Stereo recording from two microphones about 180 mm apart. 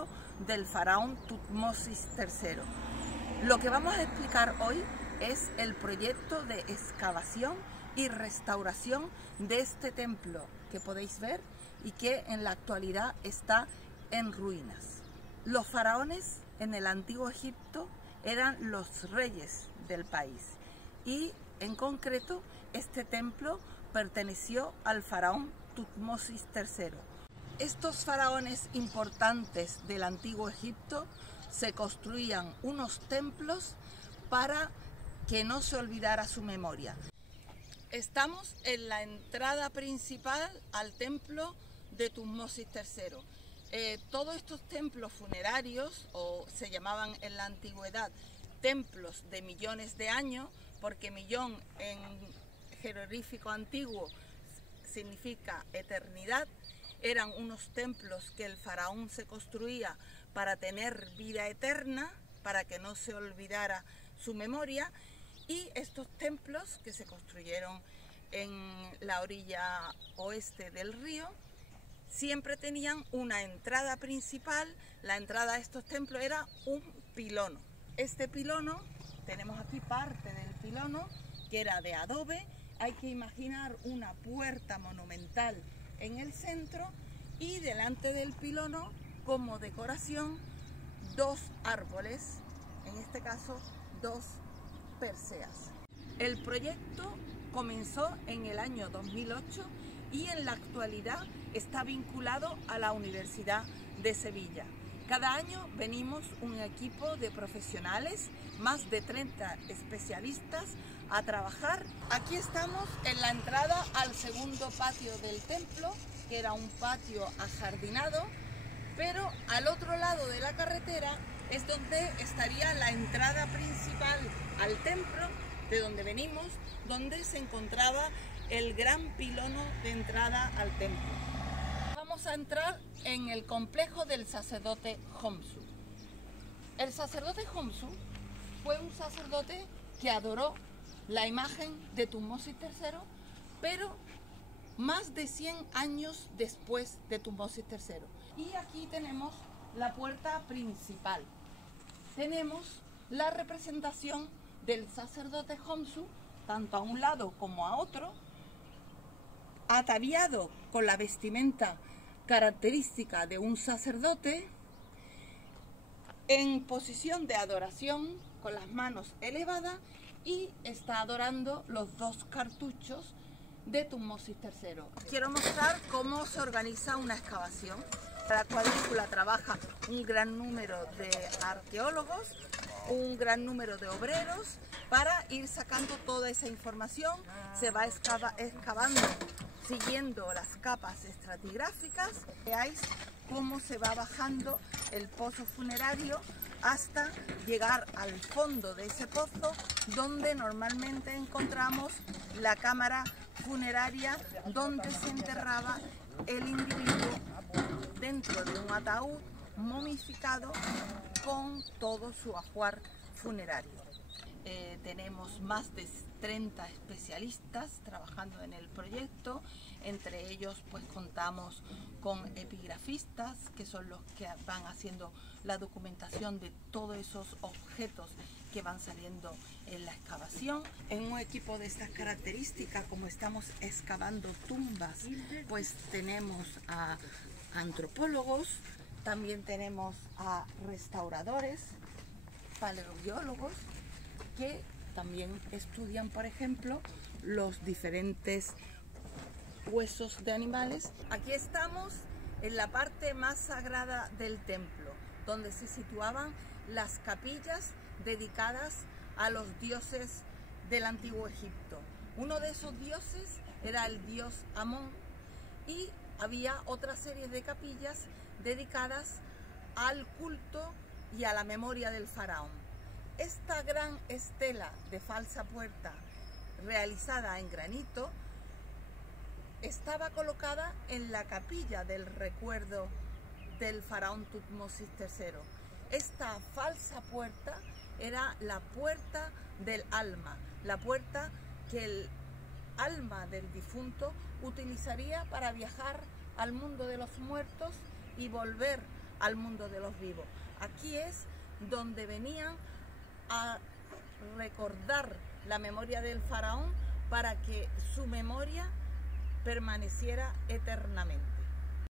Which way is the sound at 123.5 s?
55° right (ahead or behind).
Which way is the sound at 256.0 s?
20° right (ahead or behind).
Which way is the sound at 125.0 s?
55° right (ahead or behind).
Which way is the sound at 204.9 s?
25° left (ahead or behind).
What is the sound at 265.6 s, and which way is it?
A woman's voice, 90° right.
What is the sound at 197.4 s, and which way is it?
Speech, 15° left (ahead or behind).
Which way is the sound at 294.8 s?
10° right (ahead or behind).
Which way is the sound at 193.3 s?
15° left (ahead or behind).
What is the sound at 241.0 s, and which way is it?
Speech, 35° right (ahead or behind).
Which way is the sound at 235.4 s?
75° left (ahead or behind).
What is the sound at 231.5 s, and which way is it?
Speech, 55° left (ahead or behind).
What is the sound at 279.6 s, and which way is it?
A woman's voice, 15° right (ahead or behind).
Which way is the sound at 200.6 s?
5° left (ahead or behind).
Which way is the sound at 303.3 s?
10° right (ahead or behind).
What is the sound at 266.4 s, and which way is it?
A woman's voice, 10° right (ahead or behind).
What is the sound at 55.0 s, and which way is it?
Speech, centre (ahead or behind).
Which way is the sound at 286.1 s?
10° right (ahead or behind).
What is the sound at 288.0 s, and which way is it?
Speech, 10° right (ahead or behind).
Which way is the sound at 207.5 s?
Centre (ahead or behind).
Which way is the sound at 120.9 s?
30° left (ahead or behind).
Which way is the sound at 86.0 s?
45° left (ahead or behind).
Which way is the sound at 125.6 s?
45° left (ahead or behind).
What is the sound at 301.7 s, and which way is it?
Speech, 10° right (ahead or behind).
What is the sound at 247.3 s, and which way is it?
Speech, 75° right (ahead or behind).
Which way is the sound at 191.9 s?
10° left (ahead or behind).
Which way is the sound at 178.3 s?
15° left (ahead or behind).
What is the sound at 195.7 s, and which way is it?
Speech, 5° left (ahead or behind).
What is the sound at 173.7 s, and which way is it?
Speech, 5° left (ahead or behind).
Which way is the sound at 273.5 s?
10° right (ahead or behind).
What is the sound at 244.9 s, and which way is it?
Speech, 40° right (ahead or behind).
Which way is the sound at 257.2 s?
75° right (ahead or behind).